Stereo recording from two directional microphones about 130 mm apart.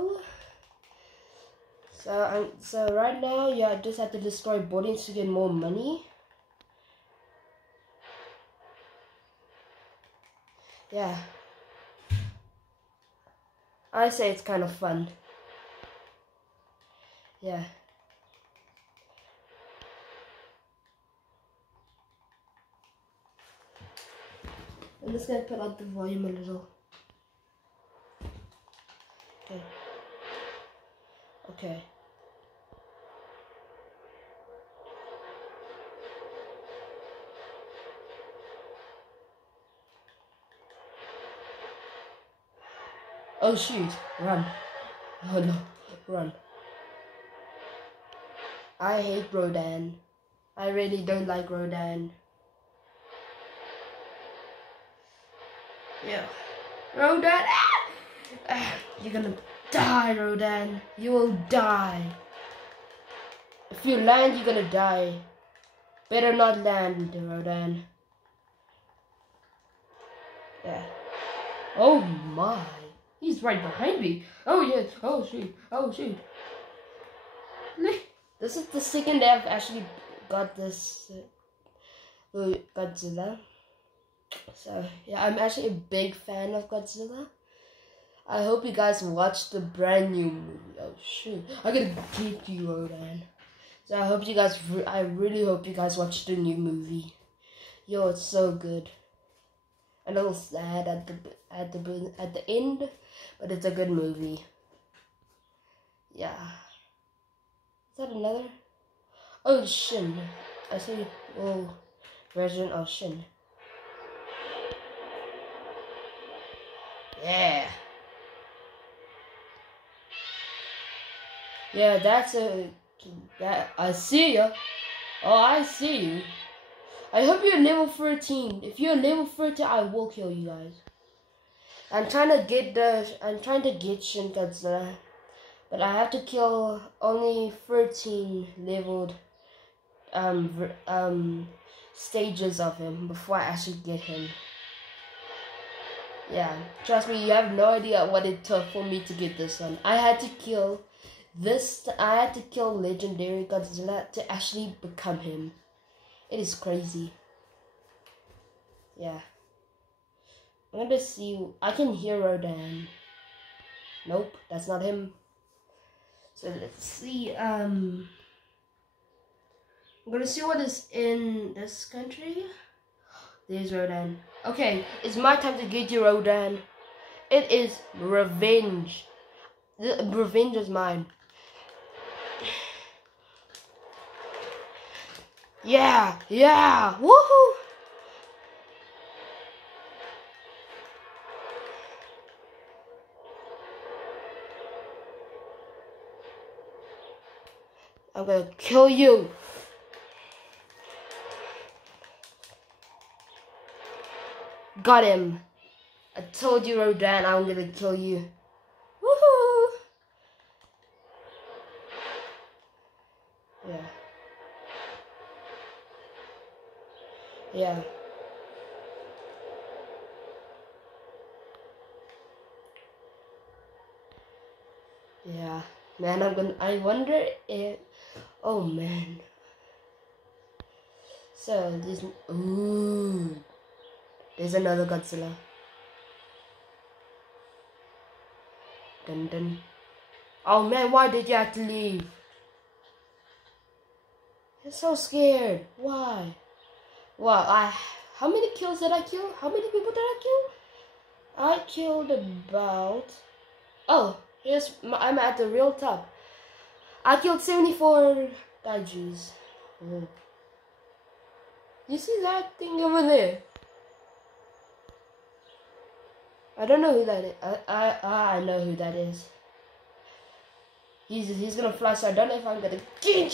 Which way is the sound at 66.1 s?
30° right (ahead or behind).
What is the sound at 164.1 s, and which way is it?
Speech, 35° right (ahead or behind).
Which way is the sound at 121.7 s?
40° right (ahead or behind).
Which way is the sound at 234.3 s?
25° right (ahead or behind).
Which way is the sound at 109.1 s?
40° right (ahead or behind).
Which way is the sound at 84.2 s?
50° right (ahead or behind).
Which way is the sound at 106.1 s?
30° right (ahead or behind).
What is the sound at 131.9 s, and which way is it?
A woman's voice, 25° right (ahead or behind).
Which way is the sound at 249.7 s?
40° right (ahead or behind).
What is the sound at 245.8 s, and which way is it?
Speech, 40° right (ahead or behind).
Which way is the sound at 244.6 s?
20° right (ahead or behind).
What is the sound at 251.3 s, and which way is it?
A woman's voice, 45° right (ahead or behind).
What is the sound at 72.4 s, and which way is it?
Speech, 35° right (ahead or behind).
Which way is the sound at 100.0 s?
40° right (ahead or behind).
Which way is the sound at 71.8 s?
50° right (ahead or behind).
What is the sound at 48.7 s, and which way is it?
Speech, 25° right (ahead or behind).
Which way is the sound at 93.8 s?
60° right (ahead or behind).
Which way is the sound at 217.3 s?
40° right (ahead or behind).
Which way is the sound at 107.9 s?
35° right (ahead or behind).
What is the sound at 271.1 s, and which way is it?
Speech, 35° right (ahead or behind).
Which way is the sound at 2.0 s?
25° right (ahead or behind).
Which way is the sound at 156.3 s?
35° right (ahead or behind).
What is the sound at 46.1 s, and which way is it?
Speech, 45° right (ahead or behind).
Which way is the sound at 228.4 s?
15° right (ahead or behind).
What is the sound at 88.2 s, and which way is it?
Speech, 35° right (ahead or behind).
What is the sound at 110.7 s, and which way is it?
Speech, 35° right (ahead or behind).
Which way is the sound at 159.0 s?
35° right (ahead or behind).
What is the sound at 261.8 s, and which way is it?
A woman's voice, 25° right (ahead or behind).